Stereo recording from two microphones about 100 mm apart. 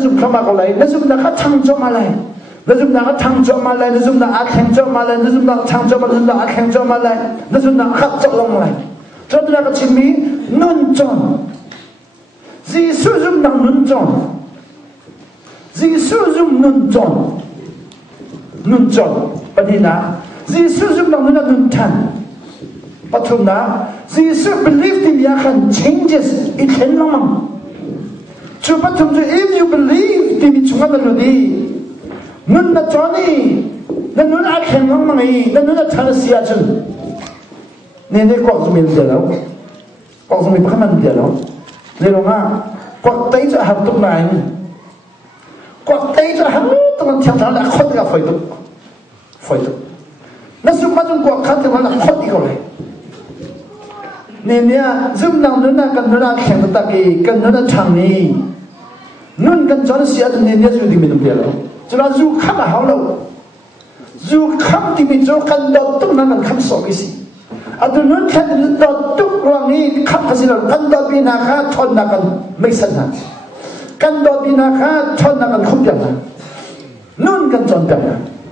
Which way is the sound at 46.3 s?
Centre (ahead or behind).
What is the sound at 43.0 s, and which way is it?
Speech, 25° left (ahead or behind).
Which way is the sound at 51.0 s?
25° left (ahead or behind).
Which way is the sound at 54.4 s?
25° left (ahead or behind).